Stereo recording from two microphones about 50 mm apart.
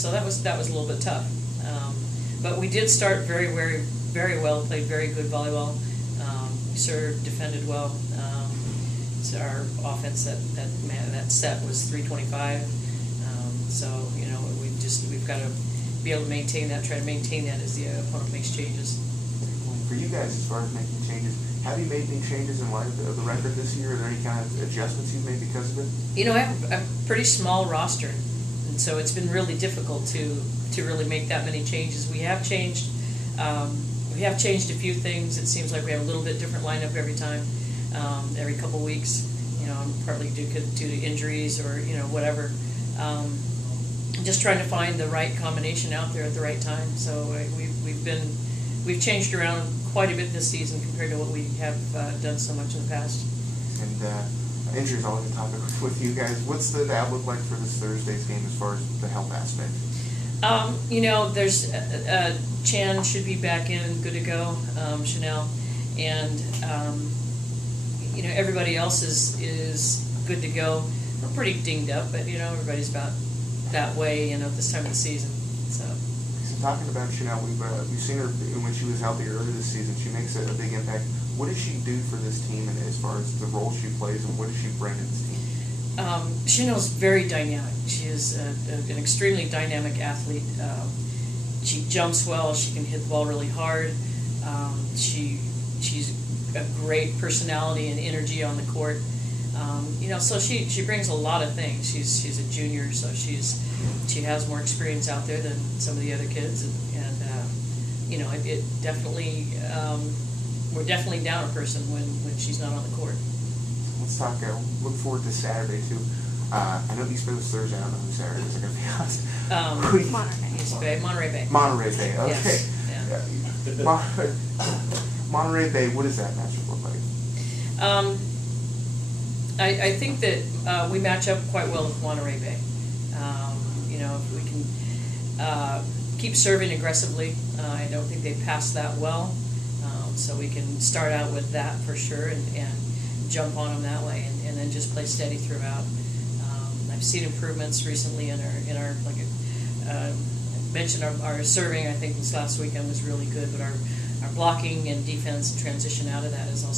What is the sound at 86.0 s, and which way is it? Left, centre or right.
Speech, centre.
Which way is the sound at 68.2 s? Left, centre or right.
Centre.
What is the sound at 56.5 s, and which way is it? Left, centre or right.
Speech, right.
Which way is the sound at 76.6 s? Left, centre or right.
Right.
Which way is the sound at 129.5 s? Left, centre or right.
Centre.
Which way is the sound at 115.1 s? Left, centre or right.
Right.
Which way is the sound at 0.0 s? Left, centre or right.
Centre.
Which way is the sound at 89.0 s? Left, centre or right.
Centre.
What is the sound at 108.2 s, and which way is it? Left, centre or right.
Speech, centre.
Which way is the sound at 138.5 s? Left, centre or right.
Centre.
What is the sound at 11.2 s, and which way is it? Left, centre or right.
Speech, centre.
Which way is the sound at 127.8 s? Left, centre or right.
Centre.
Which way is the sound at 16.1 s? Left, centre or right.
Centre.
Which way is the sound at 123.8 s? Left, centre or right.
Right.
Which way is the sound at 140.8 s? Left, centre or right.
Centre.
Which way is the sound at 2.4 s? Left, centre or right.
Centre.